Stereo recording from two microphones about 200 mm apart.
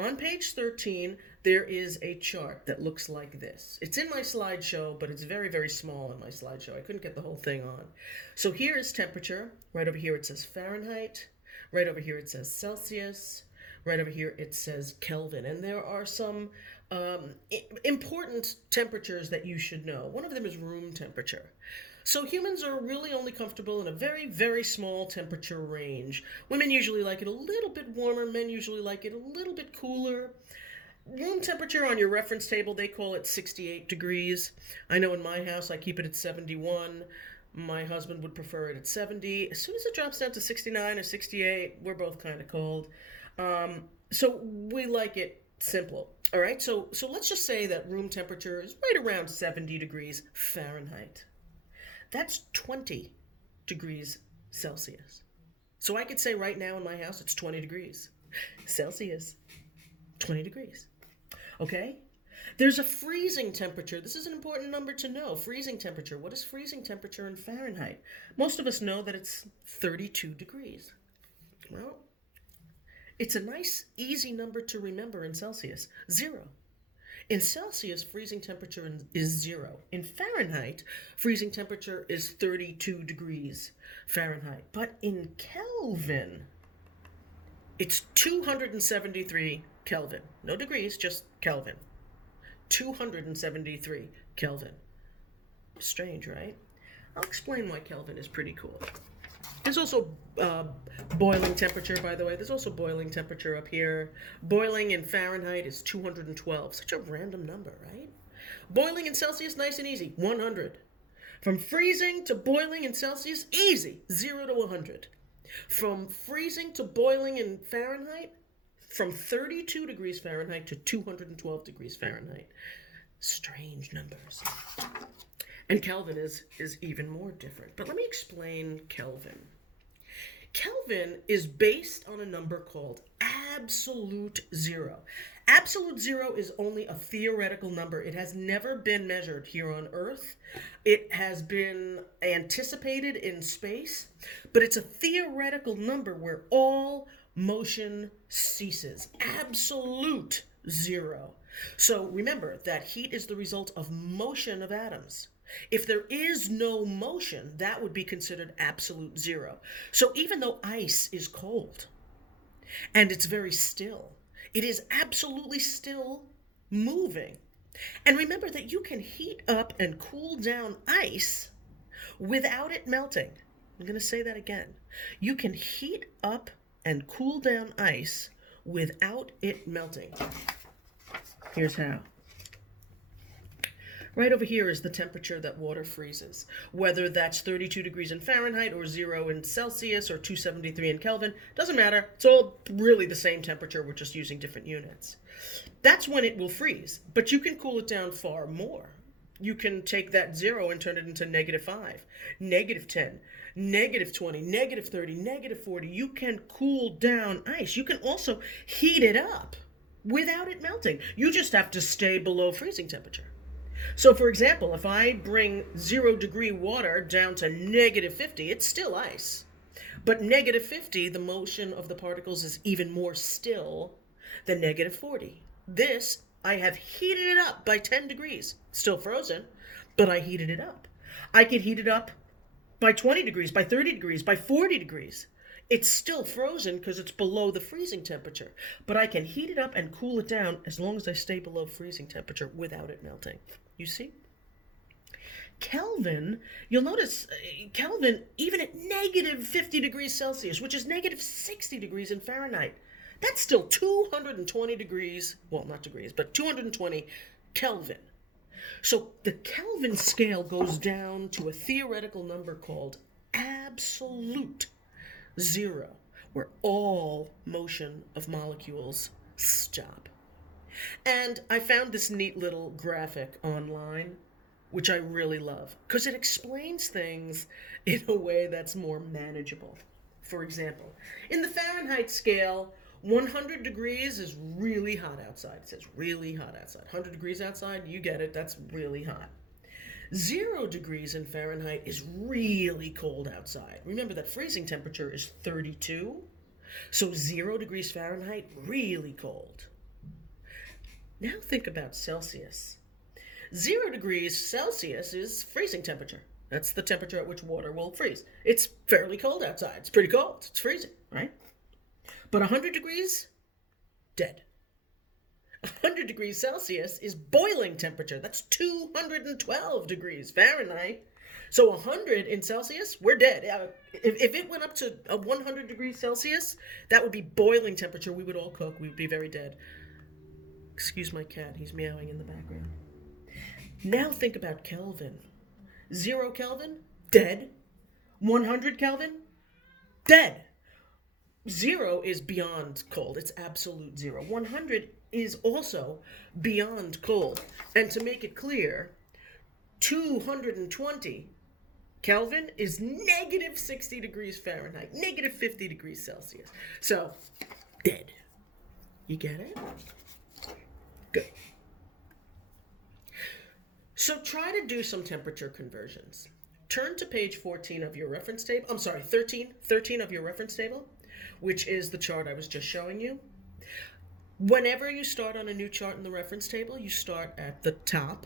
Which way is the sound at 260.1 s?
50° right (ahead or behind).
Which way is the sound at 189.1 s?
45° right (ahead or behind).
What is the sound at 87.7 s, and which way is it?
Speech, 50° right (ahead or behind).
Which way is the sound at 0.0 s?
45° right (ahead or behind).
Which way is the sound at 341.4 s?
40° right (ahead or behind).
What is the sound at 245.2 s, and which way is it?
Speech, 40° right (ahead or behind).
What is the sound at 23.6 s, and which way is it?
Speech, 45° right (ahead or behind).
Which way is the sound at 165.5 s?
45° right (ahead or behind).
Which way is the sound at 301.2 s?
45° right (ahead or behind).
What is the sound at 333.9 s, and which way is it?
Speech, 45° right (ahead or behind).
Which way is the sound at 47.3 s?
45° right (ahead or behind).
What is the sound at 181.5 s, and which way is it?
Speech, 45° right (ahead or behind).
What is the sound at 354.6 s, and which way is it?
Speech, 50° right (ahead or behind).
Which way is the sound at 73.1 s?
45° right (ahead or behind).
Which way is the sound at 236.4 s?
45° right (ahead or behind).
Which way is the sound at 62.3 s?
45° right (ahead or behind).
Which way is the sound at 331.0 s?
50° right (ahead or behind).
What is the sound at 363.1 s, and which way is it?
Gasp, 55° right (ahead or behind).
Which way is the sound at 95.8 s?
45° right (ahead or behind).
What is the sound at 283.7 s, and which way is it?
Speech, 50° right (ahead or behind).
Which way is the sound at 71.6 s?
55° right (ahead or behind).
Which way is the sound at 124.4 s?
10° left (ahead or behind).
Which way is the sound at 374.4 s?
50° right (ahead or behind).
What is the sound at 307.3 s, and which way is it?
Speech, 40° right (ahead or behind).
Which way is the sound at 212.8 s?
45° right (ahead or behind).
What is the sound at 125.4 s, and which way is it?
Speech, 55° right (ahead or behind).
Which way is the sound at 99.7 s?
50° right (ahead or behind).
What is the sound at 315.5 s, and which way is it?
Speech, 45° right (ahead or behind).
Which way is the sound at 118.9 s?
45° right (ahead or behind).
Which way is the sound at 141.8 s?
50° right (ahead or behind).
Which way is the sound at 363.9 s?
55° right (ahead or behind).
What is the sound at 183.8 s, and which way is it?
Speech, 40° right (ahead or behind).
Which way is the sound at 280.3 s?
55° right (ahead or behind).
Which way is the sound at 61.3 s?
40° right (ahead or behind).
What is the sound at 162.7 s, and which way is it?
Speech, 45° right (ahead or behind).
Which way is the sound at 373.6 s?
50° right (ahead or behind).